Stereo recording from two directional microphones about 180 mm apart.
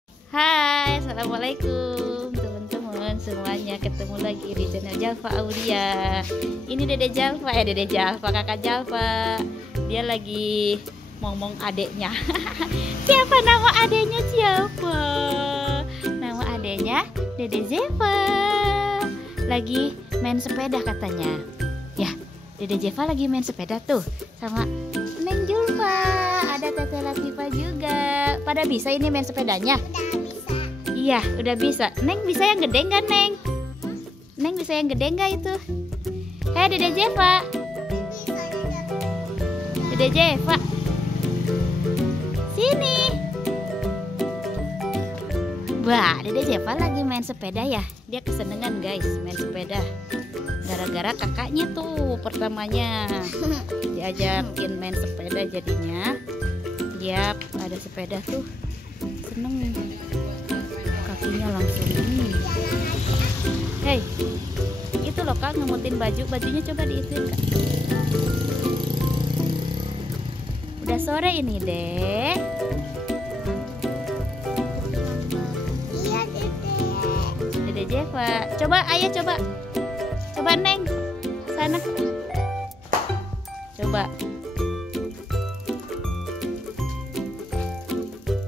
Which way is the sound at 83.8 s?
5° right (ahead or behind).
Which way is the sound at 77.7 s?
Centre (ahead or behind).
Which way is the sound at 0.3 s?
5° left (ahead or behind).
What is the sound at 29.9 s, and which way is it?
Music, 35° left (ahead or behind).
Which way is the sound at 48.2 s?
Centre (ahead or behind).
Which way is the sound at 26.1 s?
10° right (ahead or behind).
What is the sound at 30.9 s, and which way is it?
A child's voice, 5° right (ahead or behind).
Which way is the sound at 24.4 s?
Centre (ahead or behind).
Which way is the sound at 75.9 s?
65° left (ahead or behind).